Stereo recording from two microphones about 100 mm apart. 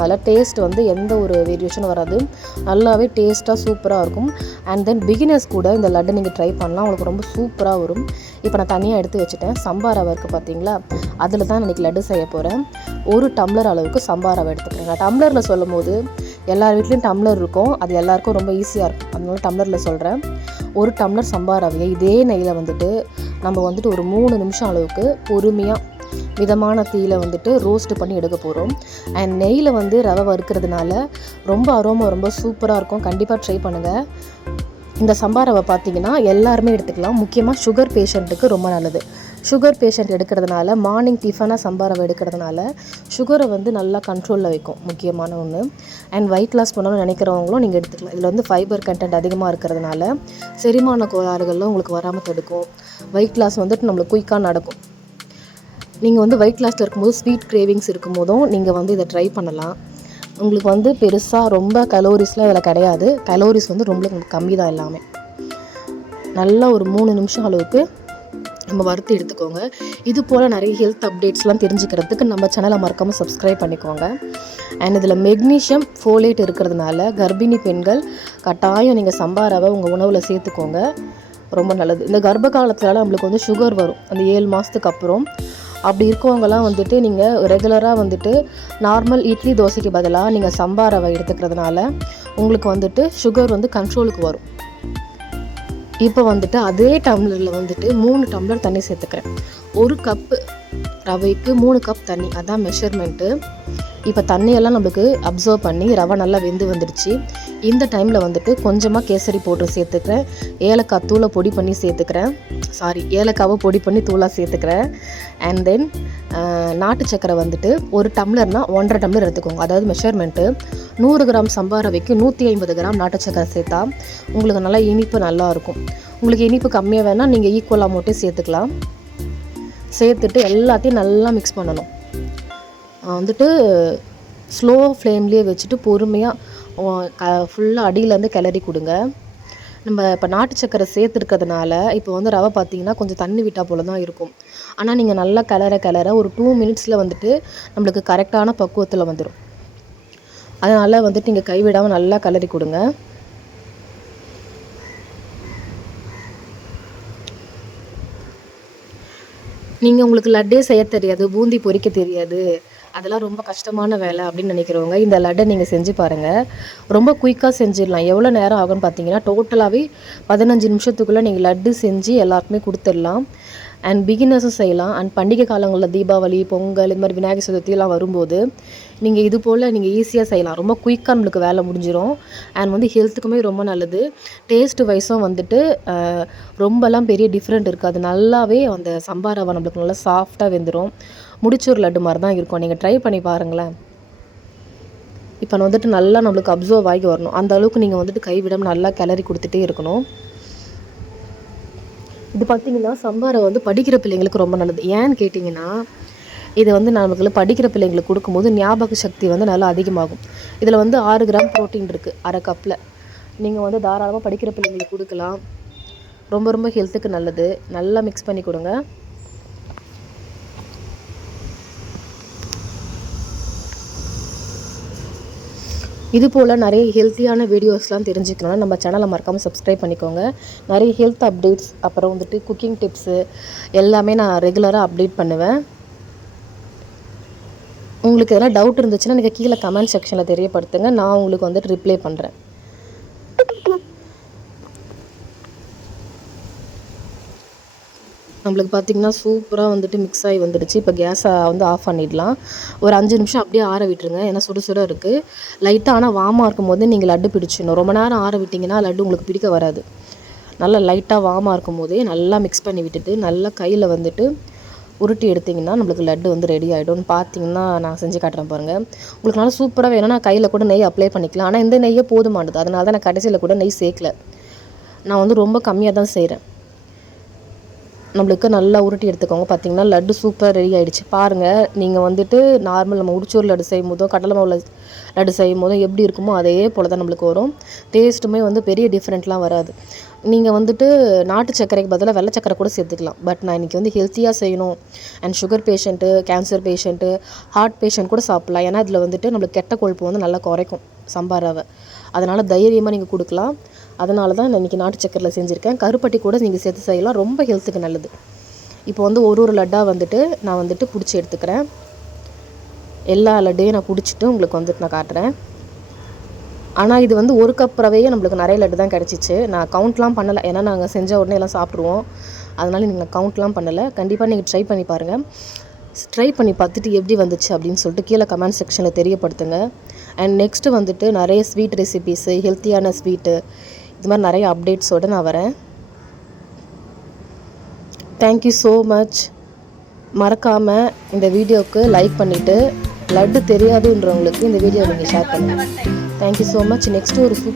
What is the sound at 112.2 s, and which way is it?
Speech, centre (ahead or behind).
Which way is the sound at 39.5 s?
20° right (ahead or behind).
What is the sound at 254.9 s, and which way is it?
Speech, 20° right (ahead or behind).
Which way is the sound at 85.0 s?
10° left (ahead or behind).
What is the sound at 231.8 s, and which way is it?
Speech, 50° right (ahead or behind).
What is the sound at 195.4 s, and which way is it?
A woman's voice, 5° right (ahead or behind).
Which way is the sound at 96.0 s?
15° right (ahead or behind).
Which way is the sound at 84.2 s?
20° right (ahead or behind).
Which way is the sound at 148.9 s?
Centre (ahead or behind).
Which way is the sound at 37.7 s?
15° left (ahead or behind).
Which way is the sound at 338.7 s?
20° right (ahead or behind).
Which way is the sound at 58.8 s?
5° right (ahead or behind).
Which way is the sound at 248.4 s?
20° right (ahead or behind).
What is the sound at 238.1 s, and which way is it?
A woman's voice, 15° right (ahead or behind).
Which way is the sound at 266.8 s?
5° left (ahead or behind).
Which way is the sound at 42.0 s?
25° right (ahead or behind).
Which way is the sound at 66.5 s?
10° right (ahead or behind).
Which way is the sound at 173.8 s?
10° right (ahead or behind).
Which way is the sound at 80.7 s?
20° right (ahead or behind).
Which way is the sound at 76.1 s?
15° right (ahead or behind).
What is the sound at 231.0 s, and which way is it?
A woman's voice, 40° right (ahead or behind).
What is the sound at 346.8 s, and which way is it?
A woman's voice, 15° right (ahead or behind).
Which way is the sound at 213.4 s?
20° left (ahead or behind).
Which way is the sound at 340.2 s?
20° right (ahead or behind).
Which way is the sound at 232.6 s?
20° right (ahead or behind).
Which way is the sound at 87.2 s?
20° right (ahead or behind).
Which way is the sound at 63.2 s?
40° right (ahead or behind).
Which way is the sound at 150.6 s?
15° right (ahead or behind).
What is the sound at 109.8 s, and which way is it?
Speech, 45° left (ahead or behind).